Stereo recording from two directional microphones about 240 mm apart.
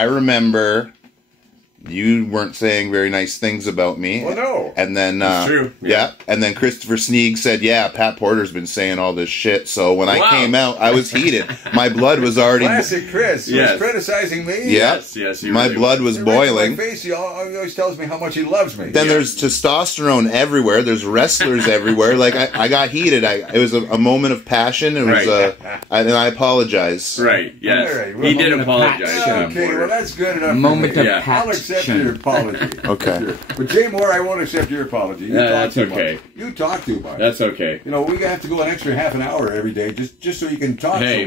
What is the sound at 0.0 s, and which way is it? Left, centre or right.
Speech, centre.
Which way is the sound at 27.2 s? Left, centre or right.
Right.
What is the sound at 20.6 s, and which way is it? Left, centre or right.
A man's voice, centre.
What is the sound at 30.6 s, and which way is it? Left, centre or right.
Speech, left.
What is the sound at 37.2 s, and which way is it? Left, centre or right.
Speech, right.